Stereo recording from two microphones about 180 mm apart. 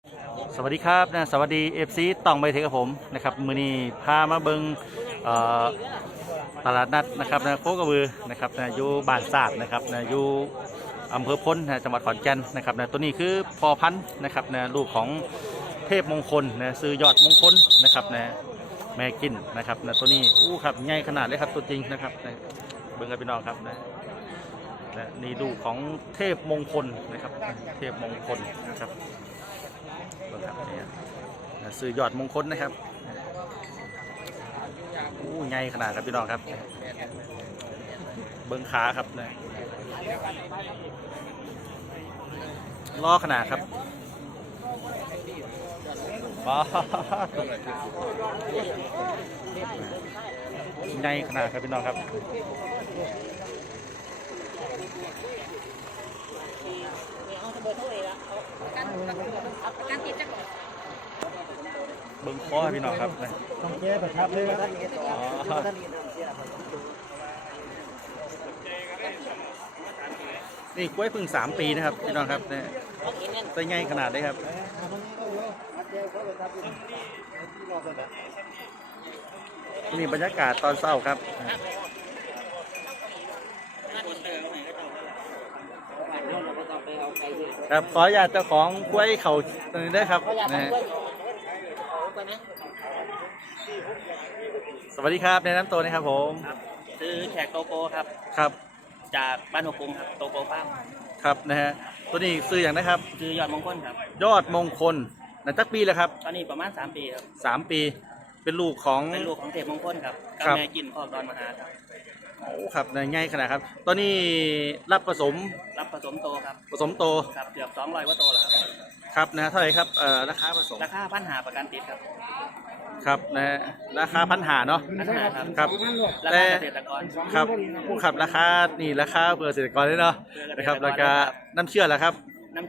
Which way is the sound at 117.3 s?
15° right (ahead or behind).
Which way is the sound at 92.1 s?
25° right (ahead or behind).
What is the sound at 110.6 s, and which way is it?
A man's voice, 10° right (ahead or behind).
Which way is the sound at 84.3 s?
55° right (ahead or behind).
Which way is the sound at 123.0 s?
Centre (ahead or behind).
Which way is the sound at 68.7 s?
55° left (ahead or behind).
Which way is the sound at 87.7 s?
5° right (ahead or behind).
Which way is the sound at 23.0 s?
Centre (ahead or behind).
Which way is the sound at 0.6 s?
Centre (ahead or behind).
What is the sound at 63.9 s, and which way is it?
Speech, 50° right (ahead or behind).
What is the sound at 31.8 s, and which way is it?
A man's voice, 5° left (ahead or behind).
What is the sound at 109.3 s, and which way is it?
Speech, 15° right (ahead or behind).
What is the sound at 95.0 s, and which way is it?
A man's voice, 5° right (ahead or behind).